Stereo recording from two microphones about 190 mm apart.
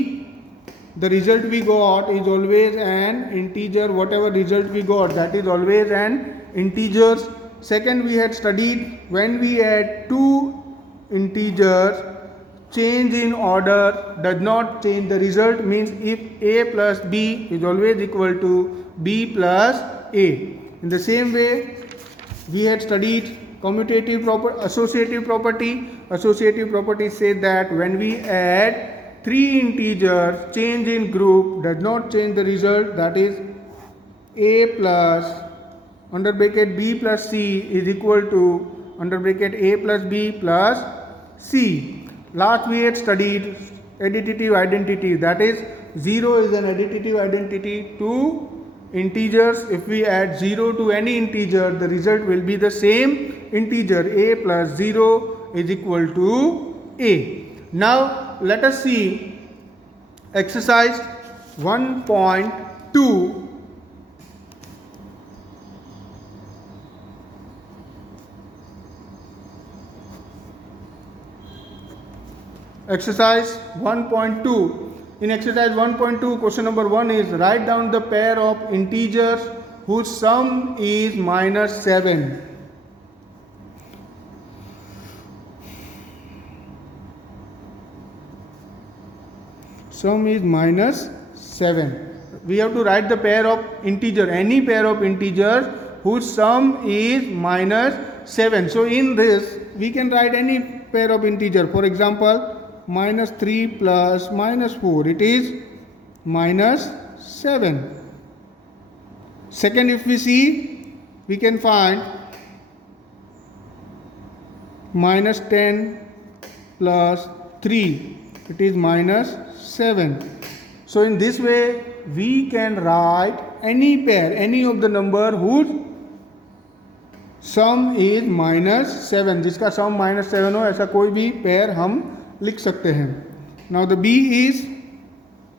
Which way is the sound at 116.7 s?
40° left (ahead or behind).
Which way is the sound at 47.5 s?
Centre (ahead or behind).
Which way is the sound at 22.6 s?
25° left (ahead or behind).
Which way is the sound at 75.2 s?
35° right (ahead or behind).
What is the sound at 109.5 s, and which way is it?
A man's voice, 40° left (ahead or behind).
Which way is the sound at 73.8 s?
10° right (ahead or behind).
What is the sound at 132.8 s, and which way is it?
Speech, 40° left (ahead or behind).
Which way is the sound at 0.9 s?
40° left (ahead or behind).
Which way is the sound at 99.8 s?
40° left (ahead or behind).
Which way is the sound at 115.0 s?
40° left (ahead or behind).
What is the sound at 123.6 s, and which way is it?
Speech, 35° left (ahead or behind).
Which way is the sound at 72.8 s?
5° left (ahead or behind).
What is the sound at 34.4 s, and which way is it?
A man's voice, 30° left (ahead or behind).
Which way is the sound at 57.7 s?
5° right (ahead or behind).